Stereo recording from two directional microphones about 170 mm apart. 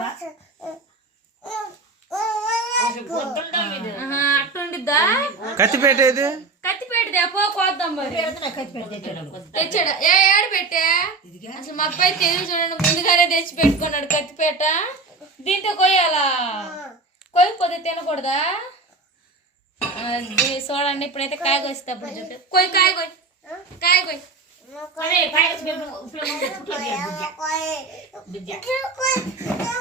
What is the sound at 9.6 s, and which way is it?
A woman's voice, 50° left (ahead or behind).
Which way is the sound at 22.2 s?
65° left (ahead or behind).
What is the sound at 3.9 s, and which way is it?
Speech, 15° left (ahead or behind).